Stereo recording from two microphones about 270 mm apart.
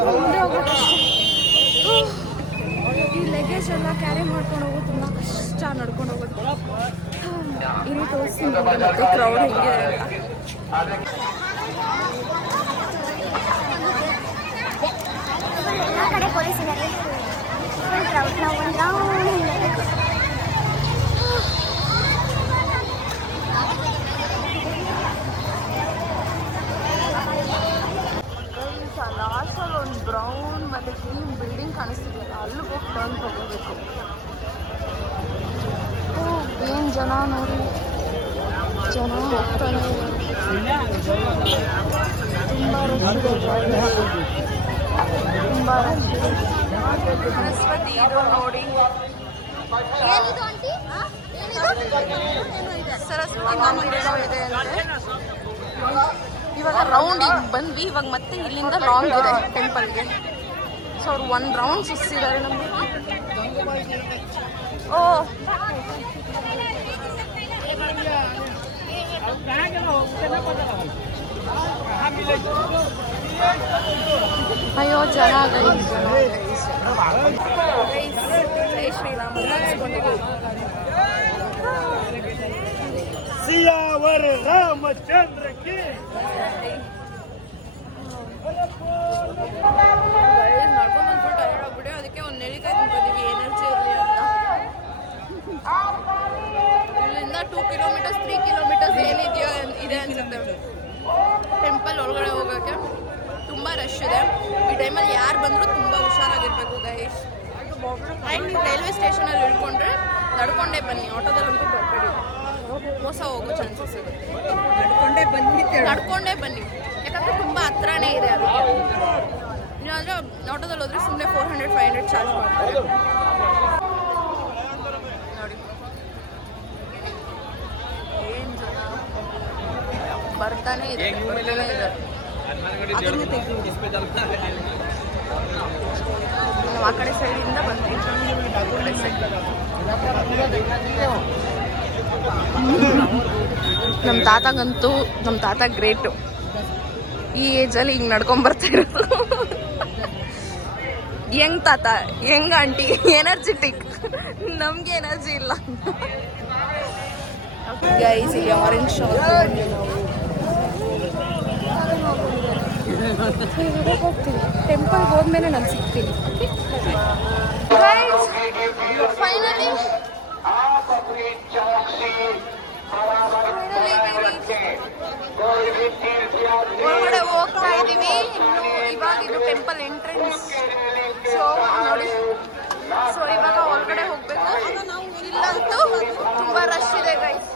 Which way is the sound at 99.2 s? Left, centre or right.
Centre.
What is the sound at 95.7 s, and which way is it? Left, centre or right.
Vehicle, centre.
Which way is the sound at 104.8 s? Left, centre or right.
Centre.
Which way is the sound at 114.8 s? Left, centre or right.
Left.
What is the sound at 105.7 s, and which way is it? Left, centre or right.
Emergency vehicle, left.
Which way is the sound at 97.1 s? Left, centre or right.
Centre.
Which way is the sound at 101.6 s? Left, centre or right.
Centre.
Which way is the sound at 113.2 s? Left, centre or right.
Centre.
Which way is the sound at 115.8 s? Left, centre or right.
Centre.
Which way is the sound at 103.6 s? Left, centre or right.
Centre.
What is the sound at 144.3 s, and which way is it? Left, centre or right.
A woman's voice, centre.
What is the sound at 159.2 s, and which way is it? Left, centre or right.
A woman's voice, centre.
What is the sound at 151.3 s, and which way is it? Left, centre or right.
A woman's voice, centre.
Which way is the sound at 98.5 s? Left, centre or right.
Centre.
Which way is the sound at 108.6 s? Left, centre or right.
Centre.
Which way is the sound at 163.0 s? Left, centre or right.
Left.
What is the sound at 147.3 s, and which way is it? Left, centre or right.
A woman's voice, centre.